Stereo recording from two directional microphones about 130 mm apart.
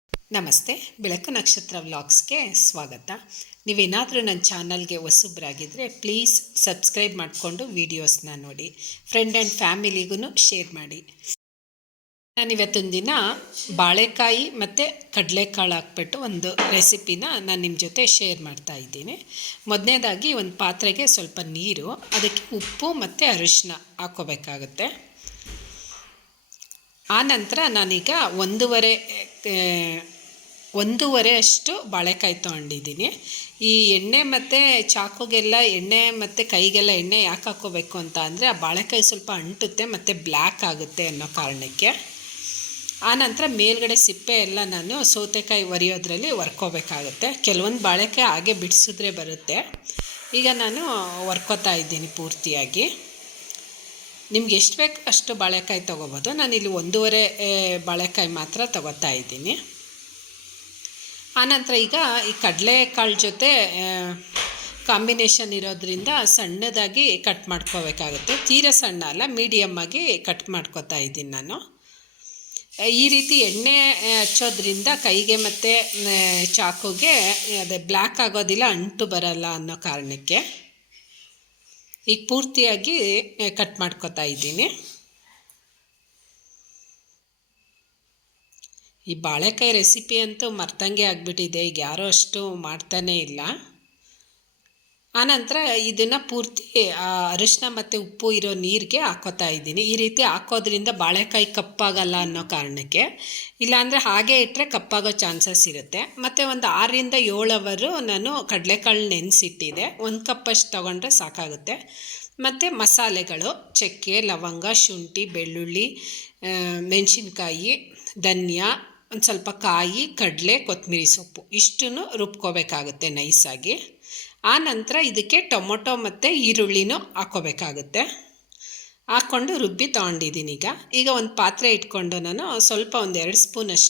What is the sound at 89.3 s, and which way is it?
Speech, 15° left (ahead or behind).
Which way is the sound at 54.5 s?
15° left (ahead or behind).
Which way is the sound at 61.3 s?
15° left (ahead or behind).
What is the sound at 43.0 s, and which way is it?
Speech, 15° left (ahead or behind).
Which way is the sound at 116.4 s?
10° left (ahead or behind).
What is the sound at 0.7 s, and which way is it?
A woman's voice, 20° left (ahead or behind).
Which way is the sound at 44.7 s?
15° left (ahead or behind).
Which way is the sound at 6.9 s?
15° left (ahead or behind).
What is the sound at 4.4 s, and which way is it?
A woman's voice, 15° left (ahead or behind).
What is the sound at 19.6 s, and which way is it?
A woman's voice, 15° left (ahead or behind).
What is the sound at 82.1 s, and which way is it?
Speech, 10° left (ahead or behind).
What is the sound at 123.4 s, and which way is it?
A woman's voice, 15° left (ahead or behind).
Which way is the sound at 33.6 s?
15° left (ahead or behind).